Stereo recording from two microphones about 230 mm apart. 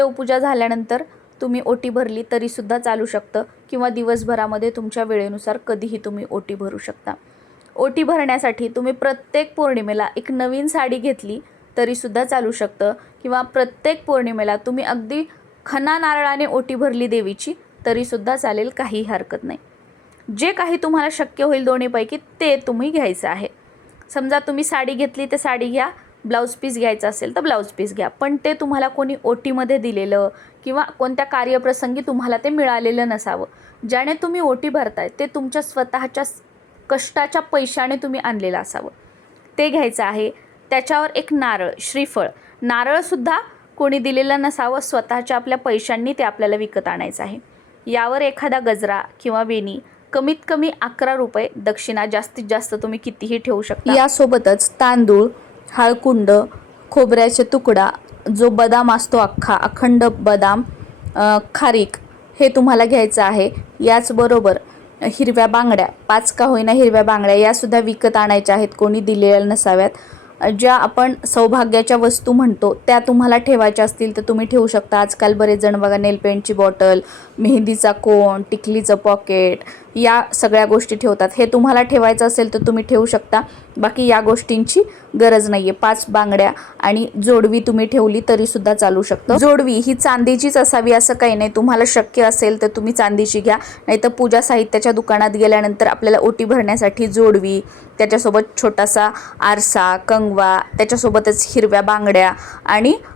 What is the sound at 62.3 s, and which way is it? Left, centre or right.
A woman's voice, centre.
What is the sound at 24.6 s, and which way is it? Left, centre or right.
A woman's voice, centre.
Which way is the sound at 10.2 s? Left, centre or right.
Centre.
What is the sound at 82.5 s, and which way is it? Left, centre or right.
A woman's voice, centre.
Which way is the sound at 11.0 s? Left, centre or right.
Centre.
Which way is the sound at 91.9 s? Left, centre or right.
Centre.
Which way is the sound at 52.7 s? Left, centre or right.
Centre.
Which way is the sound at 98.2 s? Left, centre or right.
Centre.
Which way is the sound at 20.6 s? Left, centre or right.
Centre.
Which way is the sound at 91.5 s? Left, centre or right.
Centre.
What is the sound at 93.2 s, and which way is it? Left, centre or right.
A woman's voice, centre.